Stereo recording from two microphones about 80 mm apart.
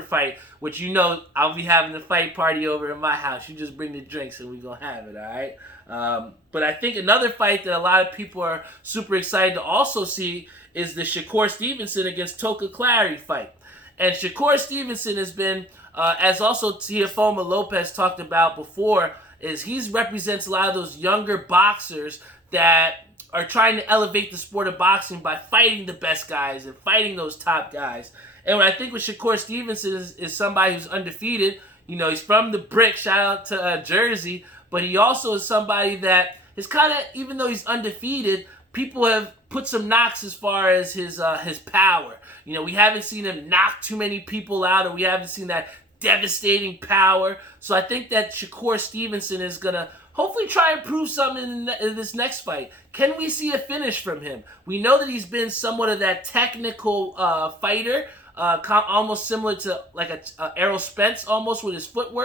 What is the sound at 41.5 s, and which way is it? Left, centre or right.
Speech, right.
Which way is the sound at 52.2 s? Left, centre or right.
Right.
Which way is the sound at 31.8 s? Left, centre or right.
Right.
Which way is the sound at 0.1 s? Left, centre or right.
Right.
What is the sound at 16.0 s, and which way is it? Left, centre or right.
Speech, centre.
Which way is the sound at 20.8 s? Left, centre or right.
Right.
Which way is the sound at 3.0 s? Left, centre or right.
Right.